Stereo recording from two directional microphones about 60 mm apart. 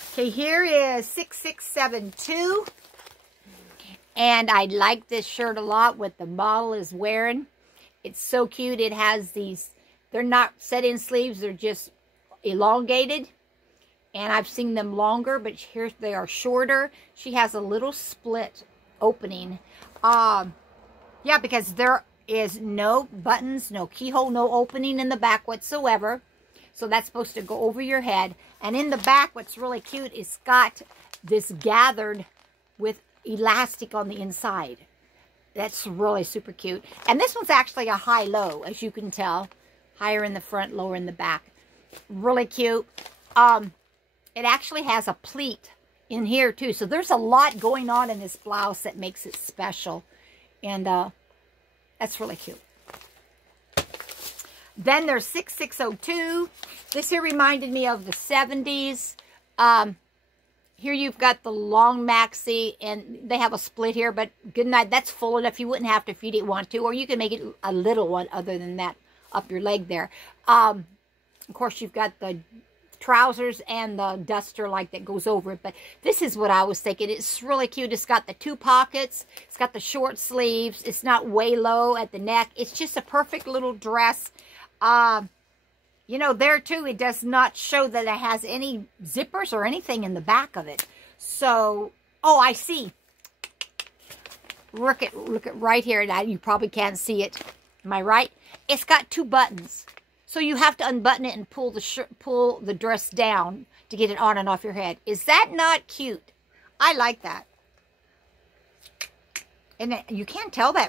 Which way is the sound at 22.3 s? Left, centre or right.
Right.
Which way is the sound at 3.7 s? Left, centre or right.
Centre.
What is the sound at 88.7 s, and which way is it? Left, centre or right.
A woman's voice, right.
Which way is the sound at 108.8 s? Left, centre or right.
Right.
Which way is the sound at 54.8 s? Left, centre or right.
Right.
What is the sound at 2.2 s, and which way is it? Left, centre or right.
Speech, right.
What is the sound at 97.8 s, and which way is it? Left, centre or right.
A woman's voice, centre.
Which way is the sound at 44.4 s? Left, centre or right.
Right.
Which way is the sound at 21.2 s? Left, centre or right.
Right.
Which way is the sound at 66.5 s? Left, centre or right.
Centre.